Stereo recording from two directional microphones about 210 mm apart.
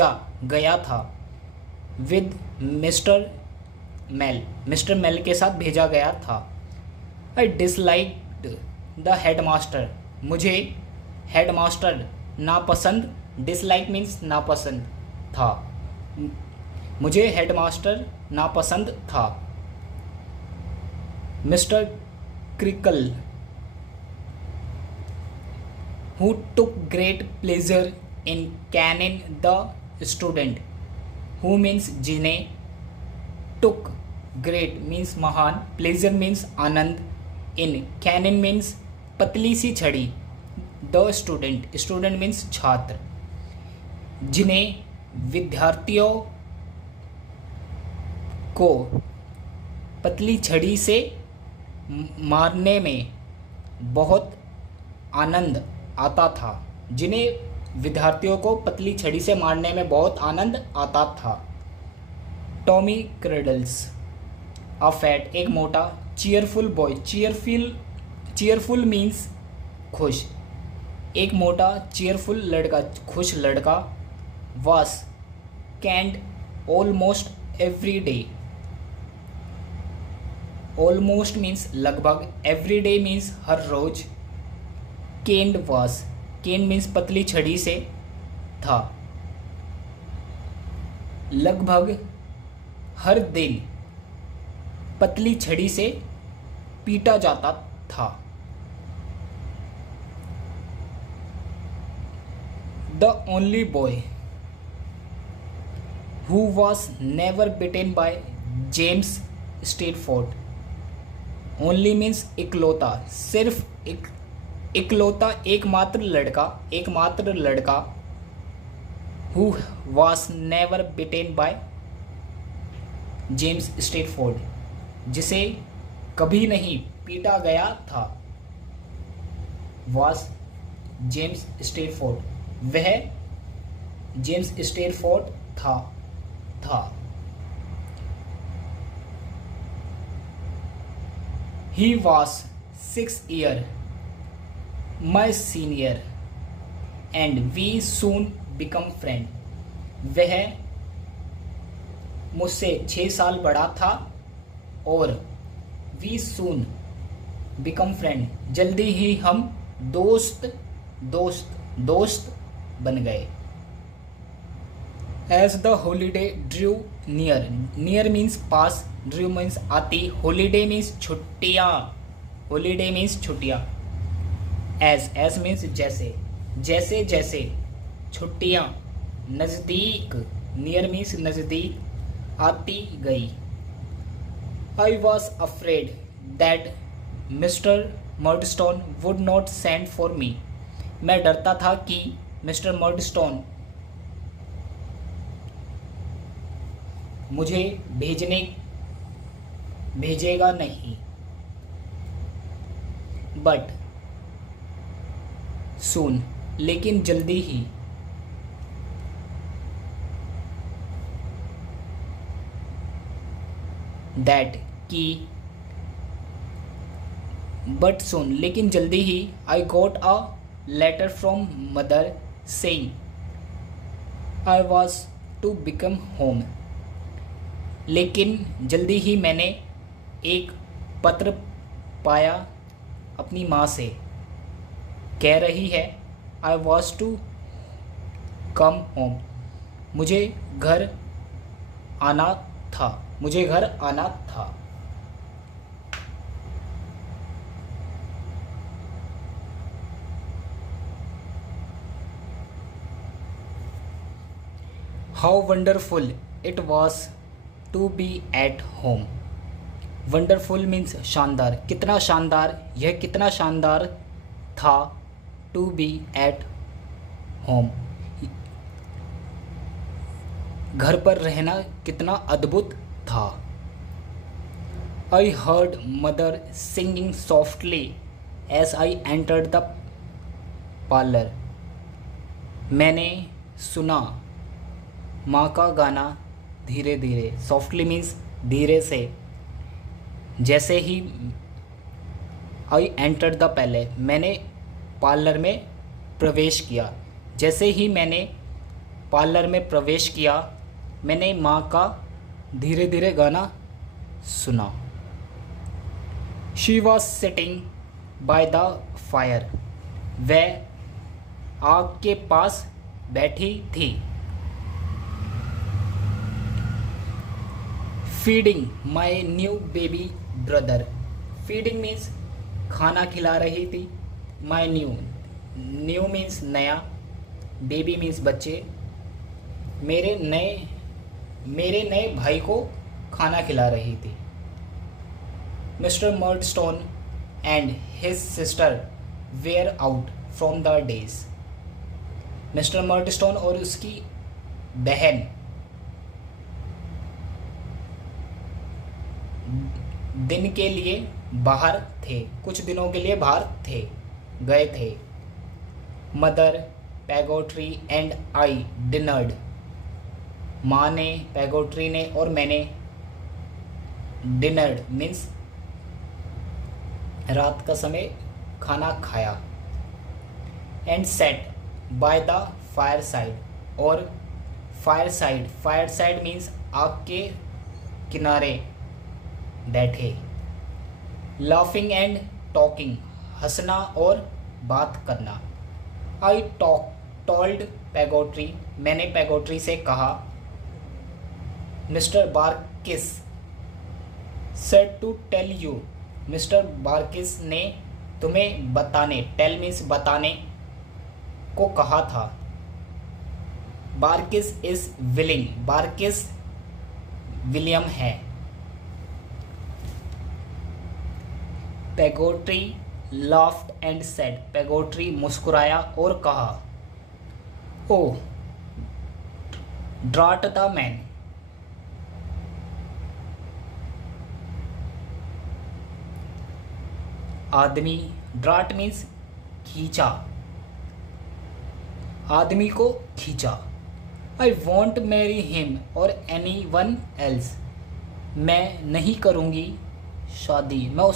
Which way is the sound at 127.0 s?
45° right (ahead or behind).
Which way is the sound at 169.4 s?
45° right (ahead or behind).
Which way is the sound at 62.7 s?
40° right (ahead or behind).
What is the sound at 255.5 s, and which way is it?
Speech, 50° right (ahead or behind).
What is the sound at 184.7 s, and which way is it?
Speech, 45° right (ahead or behind).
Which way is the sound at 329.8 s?
35° right (ahead or behind).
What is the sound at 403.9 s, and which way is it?
A woman's voice, 35° right (ahead or behind).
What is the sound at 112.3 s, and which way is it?
A woman's voice, 45° right (ahead or behind).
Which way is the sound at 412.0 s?
50° right (ahead or behind).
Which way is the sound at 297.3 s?
50° right (ahead or behind).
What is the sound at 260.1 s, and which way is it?
Speech, 50° right (ahead or behind).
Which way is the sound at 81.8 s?
45° right (ahead or behind).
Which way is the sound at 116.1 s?
35° right (ahead or behind).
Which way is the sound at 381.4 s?
40° right (ahead or behind).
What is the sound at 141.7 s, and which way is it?
Speech, 40° right (ahead or behind).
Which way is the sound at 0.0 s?
40° right (ahead or behind).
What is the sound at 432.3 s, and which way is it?
Speech, 55° right (ahead or behind).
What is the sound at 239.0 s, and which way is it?
Speech, 45° right (ahead or behind).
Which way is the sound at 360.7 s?
40° right (ahead or behind).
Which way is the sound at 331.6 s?
40° right (ahead or behind).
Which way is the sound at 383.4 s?
40° right (ahead or behind).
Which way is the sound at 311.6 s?
50° right (ahead or behind).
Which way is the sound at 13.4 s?
30° right (ahead or behind).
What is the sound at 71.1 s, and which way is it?
Speech, 40° right (ahead or behind).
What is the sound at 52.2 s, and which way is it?
Speech, 40° right (ahead or behind).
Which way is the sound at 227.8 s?
40° right (ahead or behind).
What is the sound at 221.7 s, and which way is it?
A man's voice, 45° right (ahead or behind).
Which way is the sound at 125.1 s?
45° right (ahead or behind).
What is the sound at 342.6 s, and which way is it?
Speech, 40° right (ahead or behind).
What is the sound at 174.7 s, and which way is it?
Speech, 45° right (ahead or behind).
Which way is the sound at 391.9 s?
40° right (ahead or behind).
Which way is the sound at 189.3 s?
45° right (ahead or behind).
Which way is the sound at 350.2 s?
40° right (ahead or behind).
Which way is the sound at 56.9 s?
30° right (ahead or behind).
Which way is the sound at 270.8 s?
50° right (ahead or behind).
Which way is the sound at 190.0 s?
55° right (ahead or behind).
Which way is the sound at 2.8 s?
40° right (ahead or behind).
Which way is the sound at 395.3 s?
35° right (ahead or behind).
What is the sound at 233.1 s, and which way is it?
Speech, 45° right (ahead or behind).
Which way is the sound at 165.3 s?
40° right (ahead or behind).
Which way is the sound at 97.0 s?
45° right (ahead or behind).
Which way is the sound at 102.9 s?
40° right (ahead or behind).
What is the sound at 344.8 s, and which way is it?
Speech, 40° right (ahead or behind).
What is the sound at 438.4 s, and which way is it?
Speech, 55° right (ahead or behind).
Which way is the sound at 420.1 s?
50° right (ahead or behind).